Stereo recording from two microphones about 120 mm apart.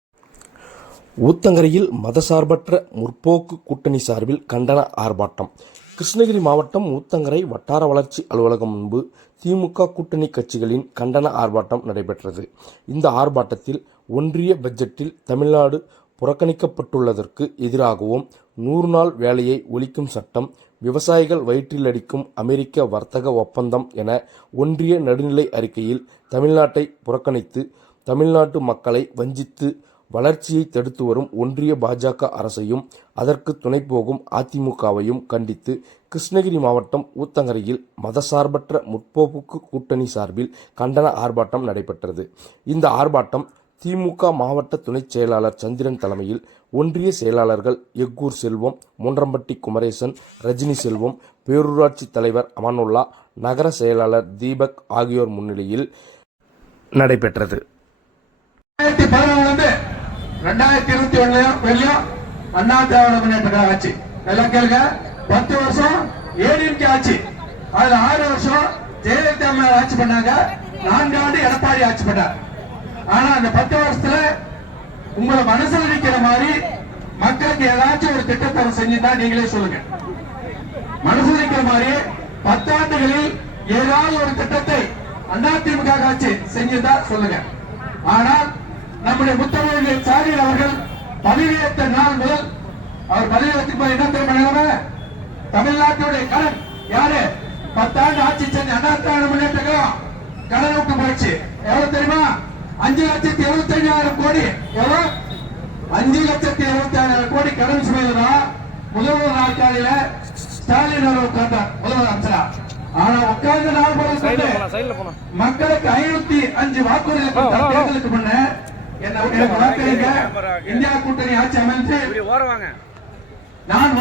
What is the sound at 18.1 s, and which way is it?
Speech, 20° right (ahead or behind).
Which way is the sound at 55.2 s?
20° right (ahead or behind).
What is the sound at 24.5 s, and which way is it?
Speech, 25° right (ahead or behind).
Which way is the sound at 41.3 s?
25° right (ahead or behind).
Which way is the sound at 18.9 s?
35° right (ahead or behind).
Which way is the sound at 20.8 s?
30° right (ahead or behind).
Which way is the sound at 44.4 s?
30° right (ahead or behind).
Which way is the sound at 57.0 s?
25° right (ahead or behind).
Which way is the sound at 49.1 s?
30° right (ahead or behind).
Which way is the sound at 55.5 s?
35° right (ahead or behind).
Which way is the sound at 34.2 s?
40° right (ahead or behind).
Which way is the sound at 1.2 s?
45° right (ahead or behind).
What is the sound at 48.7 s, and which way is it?
Speech, 15° right (ahead or behind).